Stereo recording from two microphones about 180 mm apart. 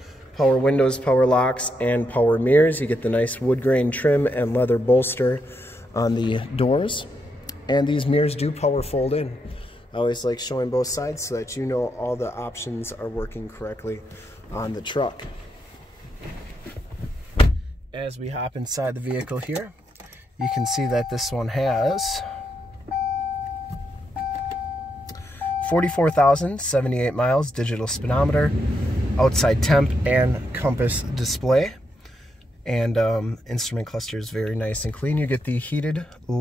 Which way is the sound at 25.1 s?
10° left (ahead or behind).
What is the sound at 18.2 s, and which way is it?
Speech, 35° right (ahead or behind).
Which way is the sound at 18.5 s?
20° right (ahead or behind).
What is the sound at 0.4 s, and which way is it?
Speech, 5° left (ahead or behind).